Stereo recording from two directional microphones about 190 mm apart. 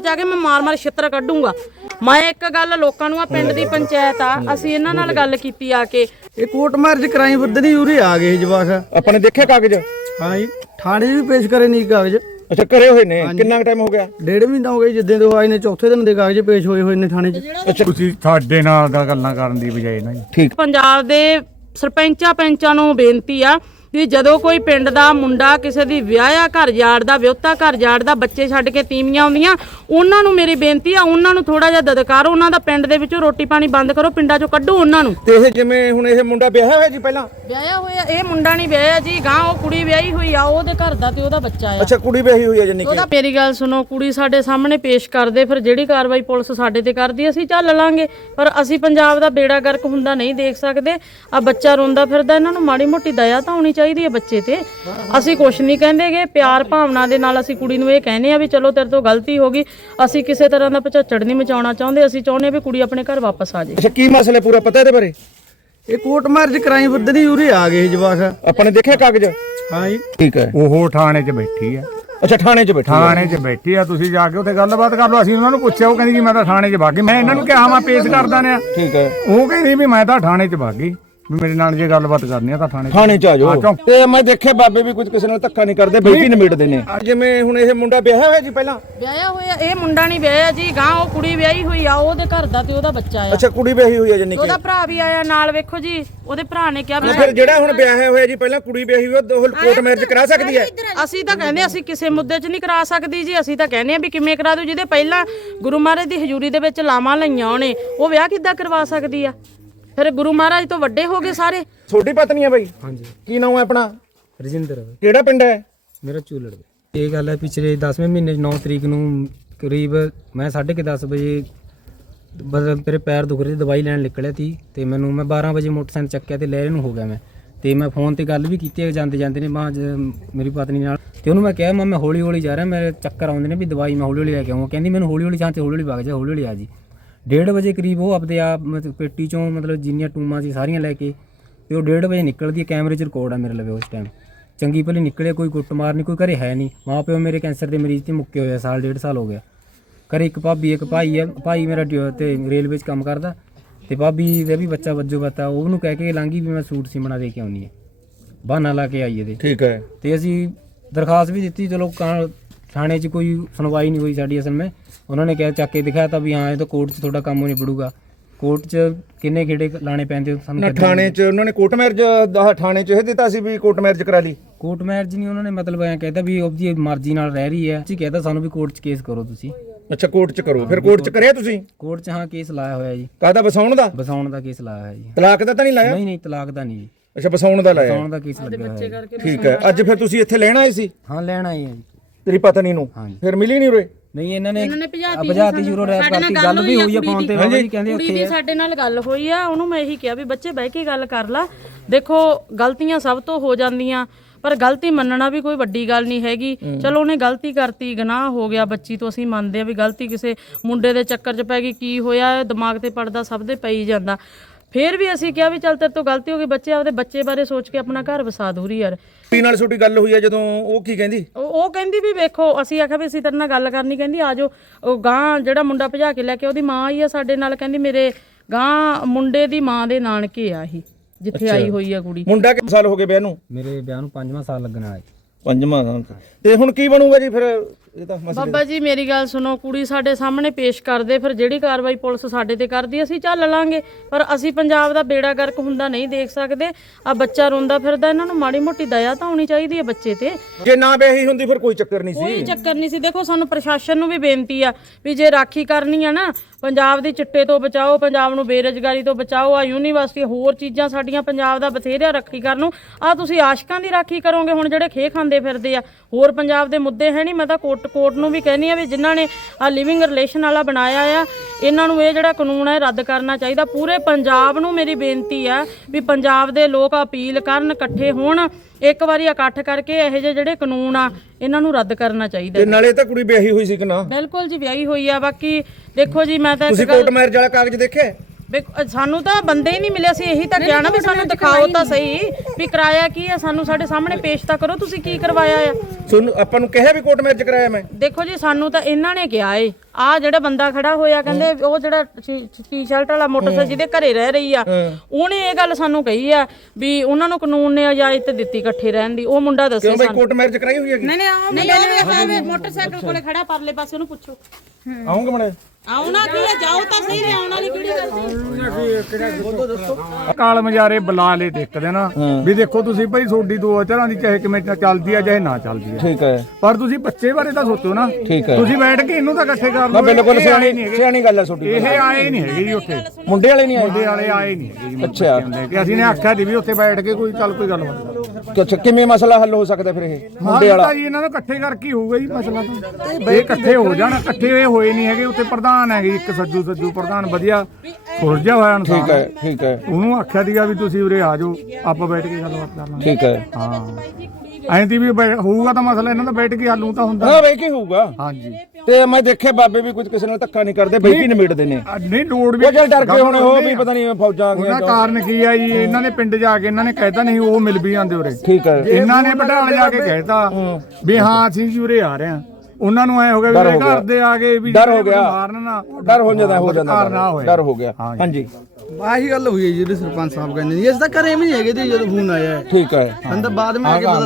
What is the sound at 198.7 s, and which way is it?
A woman's voice, 25° left (ahead or behind).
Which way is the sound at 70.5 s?
10° right (ahead or behind).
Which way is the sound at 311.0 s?
60° left (ahead or behind).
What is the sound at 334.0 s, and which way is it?
Speech, 15° right (ahead or behind).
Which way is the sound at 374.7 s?
30° left (ahead or behind).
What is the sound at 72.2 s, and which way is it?
A man's voice, 35° left (ahead or behind).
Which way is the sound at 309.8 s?
55° right (ahead or behind).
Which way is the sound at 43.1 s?
Centre (ahead or behind).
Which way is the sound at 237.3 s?
Centre (ahead or behind).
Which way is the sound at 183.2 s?
50° right (ahead or behind).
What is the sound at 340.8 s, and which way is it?
A man's voice, 15° right (ahead or behind).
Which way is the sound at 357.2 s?
30° left (ahead or behind).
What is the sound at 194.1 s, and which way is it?
Speech, 10° left (ahead or behind).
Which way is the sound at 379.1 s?
Centre (ahead or behind).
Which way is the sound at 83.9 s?
30° left (ahead or behind).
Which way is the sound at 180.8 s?
50° right (ahead or behind).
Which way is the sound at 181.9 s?
5° right (ahead or behind).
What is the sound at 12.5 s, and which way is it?
Speech, 45° left (ahead or behind).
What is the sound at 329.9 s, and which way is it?
A man's voice, 30° left (ahead or behind).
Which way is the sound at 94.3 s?
20° left (ahead or behind).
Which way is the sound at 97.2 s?
45° right (ahead or behind).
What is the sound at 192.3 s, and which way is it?
A man's voice, 10° right (ahead or behind).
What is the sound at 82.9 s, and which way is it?
A man's voice, 35° left (ahead or behind).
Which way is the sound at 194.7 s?
60° left (ahead or behind).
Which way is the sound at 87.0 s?
65° right (ahead or behind).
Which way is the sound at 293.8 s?
5° right (ahead or behind).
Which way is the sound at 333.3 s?
30° left (ahead or behind).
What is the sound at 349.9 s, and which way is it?
A man's voice, 10° right (ahead or behind).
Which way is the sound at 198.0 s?
60° left (ahead or behind).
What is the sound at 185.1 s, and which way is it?
A man's voice, 50° right (ahead or behind).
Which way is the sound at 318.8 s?
70° right (ahead or behind).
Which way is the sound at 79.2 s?
10° right (ahead or behind).